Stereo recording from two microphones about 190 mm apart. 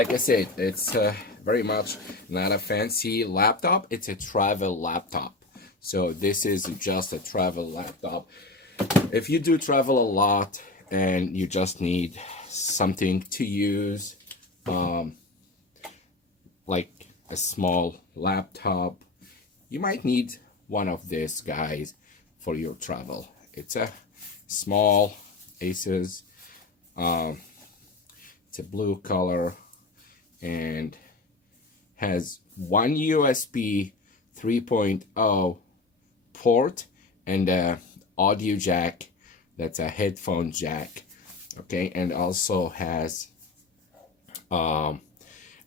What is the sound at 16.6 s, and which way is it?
Speech, 35° left (ahead or behind).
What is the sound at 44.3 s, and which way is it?
Speech, 40° left (ahead or behind).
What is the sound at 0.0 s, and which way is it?
Speech, 45° left (ahead or behind).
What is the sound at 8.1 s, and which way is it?
Speech, 60° left (ahead or behind).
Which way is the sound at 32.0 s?
45° left (ahead or behind).